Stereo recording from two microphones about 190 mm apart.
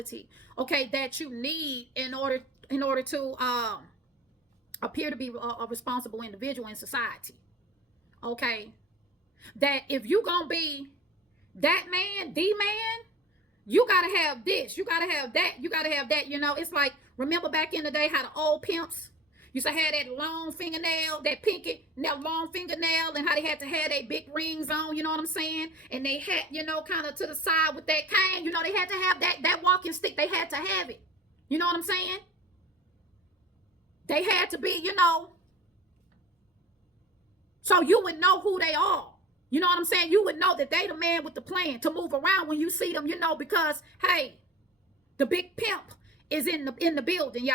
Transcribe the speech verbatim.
okay, that you need in order in order to um, appear to be a, a responsible individual in society. Okay, that if you gonna be that man, the man, you gotta have this, you gotta have that, you gotta have that. You know, it's like, remember back in the day how the old pimps used to have that long fingernail, that pinky, that long fingernail, and how they had to have their big rings on, you know what I'm saying? And they had, you know, kind of to the side with that cane, you know, they had to have that, that walking stick, they had to have it. You know what I'm saying? They had to be, you know, so you would know who they are. You know what I'm saying? You would know that they the man with the plan to move around when you see them, you know, because, hey, the big pimp is in the, in the building, y'all.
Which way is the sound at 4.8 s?
10° left (ahead or behind).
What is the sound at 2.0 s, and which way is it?
Speech, 10° left (ahead or behind).